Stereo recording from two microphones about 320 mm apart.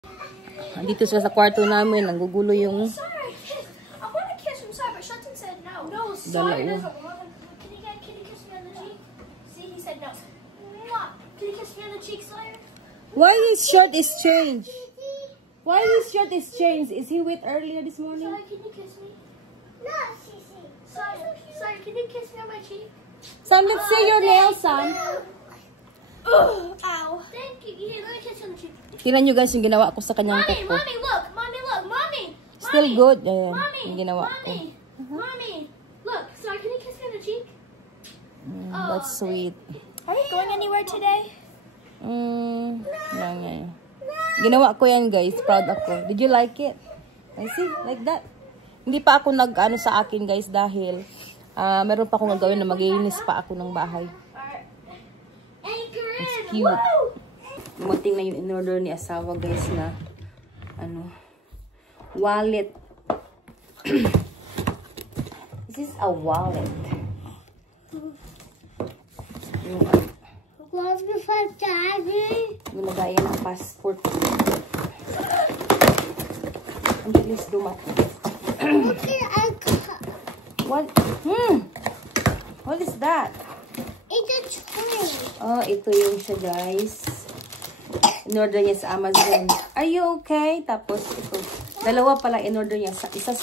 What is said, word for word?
Dito sila sa kwarto namin, nanggugulo yung dalawa. Why his shirt is changed? Why his shirt is changed? Is he wet earlier this morning? Sorry, can you kiss me? No, Sissy. Sorry, sorry, can you kiss me on my cheek? Sam, let's see your nails, Sam. Oh, ow. Thank you. Here, let me kiss you on the cheek. Tingnan nyo guys yung ginawa ko sa kanyang kuko. Mommy, mommy, look. Mommy, look. Mommy. Still mommy. Good. Ayan, mommy. Yung ginawa mommy. Ko. Uh-huh. Mommy. Look. Sorry, can you kiss me on the cheek? Mm, oh, that's sweet. Are you going anywhere today? Mm, no, no. Ginawa ko yan guys. Proud ako. Did you like it? I see. Like that. Hindi pa ako nag-ano sa akin guys dahil uh, meron pa akong gagawin na mag-iinis pa ako ng bahay. It's cute. Dumating na yung in-order ni asawa guys na ano, wallet. This is a wallet. Yung close before daddy. Gulagayan ang passport. Ang bilis dumating. What? Hmm. What is that? It's a toy. Oh, ito yung siya guys. In-order niya sa Amazon. Are you okay? Tapos ito. Dalawa pala in-order niya. Isa sa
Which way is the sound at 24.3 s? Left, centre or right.
Centre.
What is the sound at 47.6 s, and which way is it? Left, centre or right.
A woman's voice, centre.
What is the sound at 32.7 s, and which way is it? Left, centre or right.
Speech, centre.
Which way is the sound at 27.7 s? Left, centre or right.
Centre.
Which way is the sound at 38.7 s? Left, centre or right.
Centre.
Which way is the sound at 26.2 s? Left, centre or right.
Centre.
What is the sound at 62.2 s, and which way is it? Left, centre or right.
Speech, centre.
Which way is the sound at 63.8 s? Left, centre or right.
Centre.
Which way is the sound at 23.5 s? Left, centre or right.
Centre.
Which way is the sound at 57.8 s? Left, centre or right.
Centre.